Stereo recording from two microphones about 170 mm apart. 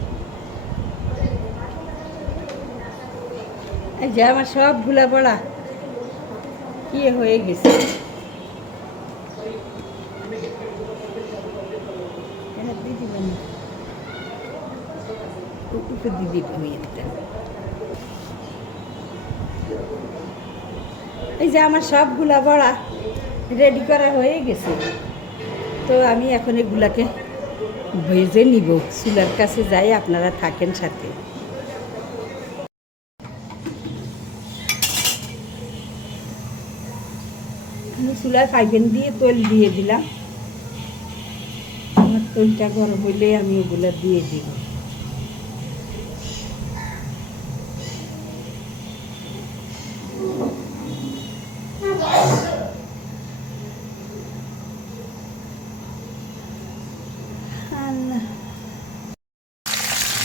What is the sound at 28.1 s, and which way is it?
A woman's voice, 65° left (ahead or behind).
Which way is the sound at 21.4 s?
60° left (ahead or behind).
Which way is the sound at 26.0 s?
55° left (ahead or behind).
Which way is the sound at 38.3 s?
55° left (ahead or behind).